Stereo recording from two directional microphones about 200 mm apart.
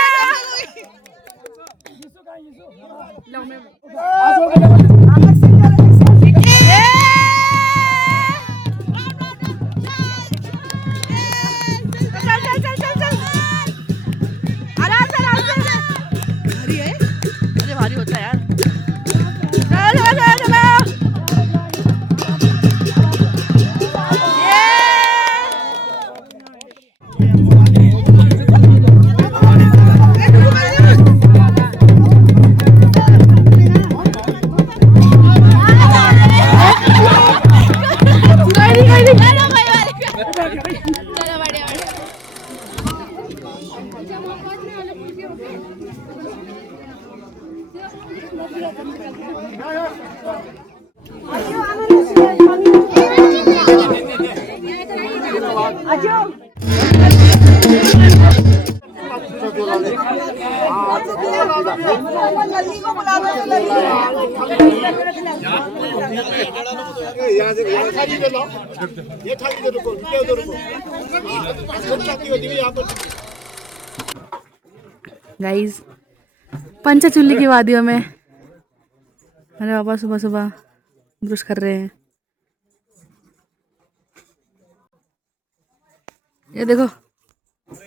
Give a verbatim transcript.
ये ठाकी दे रुको ये उधर रुको ठाकी होती है यहाँ पर। गाइस पंचचूली की वादियों में मेरे पापा सुबह सुबह ब्रश कर रहे हैं। ये देखो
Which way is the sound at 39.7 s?
30° right (ahead or behind).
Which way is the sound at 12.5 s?
10° left (ahead or behind).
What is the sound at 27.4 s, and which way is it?
Music, 55° right (ahead or behind).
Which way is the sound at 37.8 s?
40° right (ahead or behind).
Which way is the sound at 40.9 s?
35° left (ahead or behind).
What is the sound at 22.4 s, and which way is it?
Music, 40° right (ahead or behind).